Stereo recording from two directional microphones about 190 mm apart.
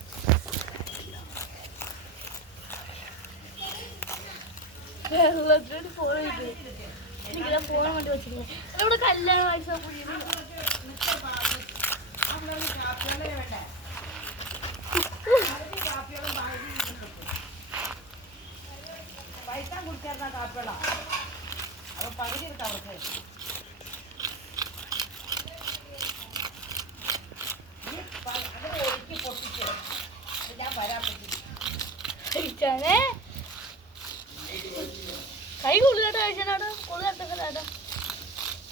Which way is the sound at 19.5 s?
20° left (ahead or behind).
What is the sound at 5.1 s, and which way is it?
Speech, 60° left (ahead or behind).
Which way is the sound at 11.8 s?
10° left (ahead or behind).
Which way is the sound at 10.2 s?
15° left (ahead or behind).